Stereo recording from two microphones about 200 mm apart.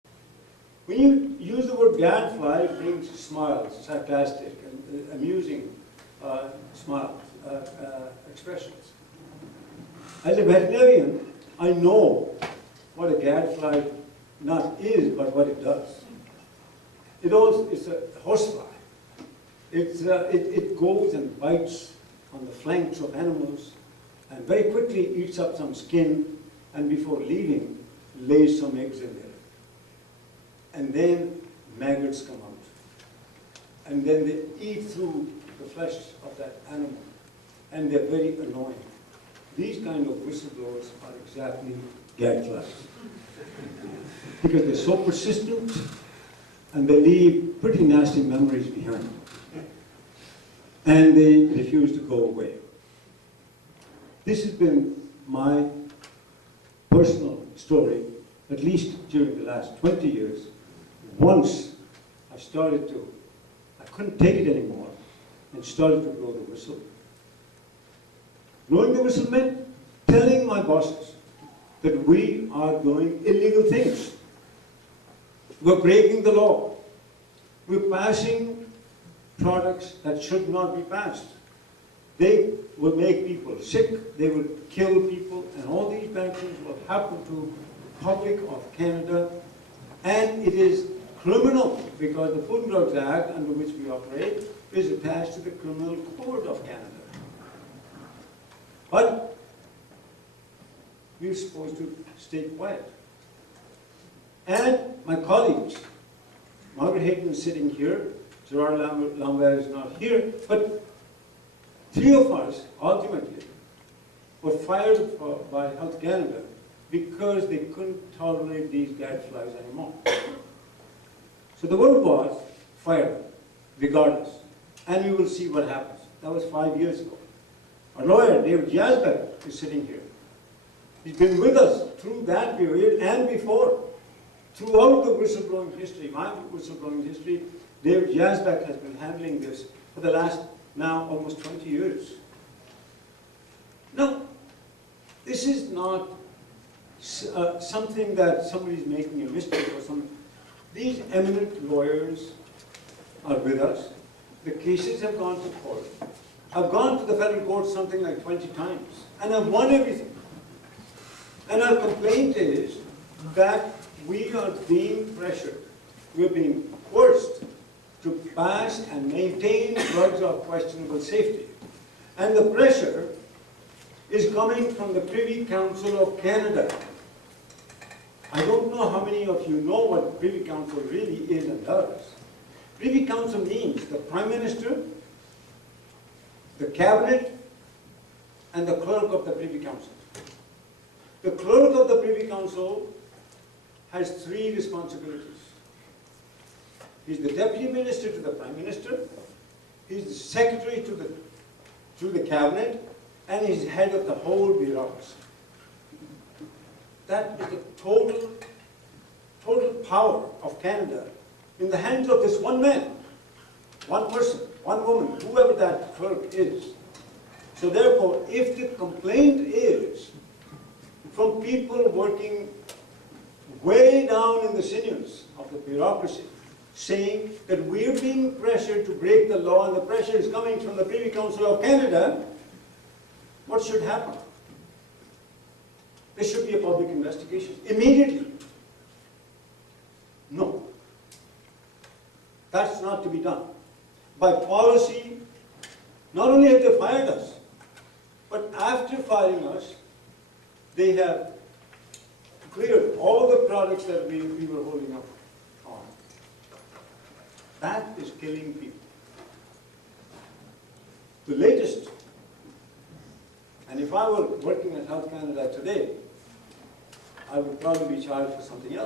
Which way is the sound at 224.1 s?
Centre (ahead or behind).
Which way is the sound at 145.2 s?
Centre (ahead or behind).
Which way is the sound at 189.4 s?
5° right (ahead or behind).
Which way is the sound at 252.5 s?
Centre (ahead or behind).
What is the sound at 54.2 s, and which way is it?
Speech, centre (ahead or behind).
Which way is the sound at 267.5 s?
Centre (ahead or behind).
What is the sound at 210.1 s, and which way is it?
A man's voice, 25° right (ahead or behind).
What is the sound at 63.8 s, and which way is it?
A man's voice, centre (ahead or behind).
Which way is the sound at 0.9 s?
Centre (ahead or behind).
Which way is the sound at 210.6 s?
Centre (ahead or behind).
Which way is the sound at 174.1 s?
Centre (ahead or behind).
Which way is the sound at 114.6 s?
5° right (ahead or behind).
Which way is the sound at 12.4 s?
Centre (ahead or behind).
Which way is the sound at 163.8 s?
Centre (ahead or behind).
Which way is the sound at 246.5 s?
Centre (ahead or behind).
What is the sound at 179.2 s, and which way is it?
A man's voice, 35° right (ahead or behind).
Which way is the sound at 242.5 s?
Centre (ahead or behind).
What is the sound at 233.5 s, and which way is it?
Speech, centre (ahead or behind).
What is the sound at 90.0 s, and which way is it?
A man's voice, centre (ahead or behind).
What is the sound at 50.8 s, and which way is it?
A man's voice, centre (ahead or behind).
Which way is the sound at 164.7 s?
Centre (ahead or behind).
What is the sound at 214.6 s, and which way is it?
Speech, 15° right (ahead or behind).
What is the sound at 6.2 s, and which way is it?
Speech, 5° right (ahead or behind).